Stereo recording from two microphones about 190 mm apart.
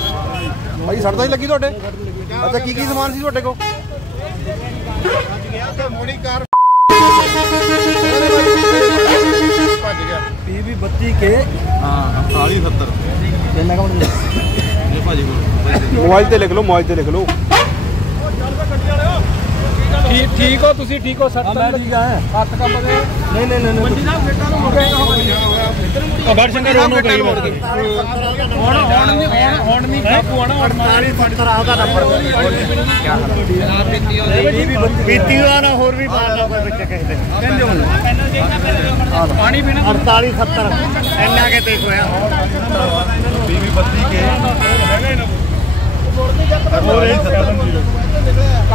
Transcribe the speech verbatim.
भाई सड़ तो नहीं लगी थोड़े? अच्छा की की समान सी थोड़े को? पीवी बत्ती के अड़ताली सत्तर मोबाइल ते लिख लो, मोबाइल ते लिख लो। ठीक ठीक हो तुसी? ठीक हो सर? मैं ठीक है। हाथ का बजे नहीं नहीं नहीं मंडी साहब बेटा नु हो गया गढ़ शंकर रोड नु गई मोड़ के ਹੁਣ ਹੁਣ ਨਹੀਂ ਹੁਣ ਹੁਣ ਨਹੀਂ ਕਾਪੂ ਆਣਾ ਅੜਤਾਲੀ ਸੱਤਰ ਆਦਾ ਨੰਬਰ ਕੀ ਹਾਲ ਹੈ? ਪੀਤੀ ਦਾ ਨਾ ਹੋਰ ਵੀ ਮਾਰਦਾ ਕੋਈ ਵਿੱਚ ਕਿਸੇ ਦੇ ਕਹਿੰਦੇ ਹੁਣ ਪਾਣੀ ਪੀਣਾ ਅੜਤਾਲੀ ਸੱਤਰ ਇੰਨਾ ਕੇ ਤੇ ਹੋਇਆ ਬੀਬੀ ਬੱਤੀ ਕੇ ਹੈਗਾ ਨਾ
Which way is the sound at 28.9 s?
55° left (ahead or behind).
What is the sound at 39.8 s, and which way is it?
Speech, 30° right (ahead or behind).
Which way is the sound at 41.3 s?
55° right (ahead or behind).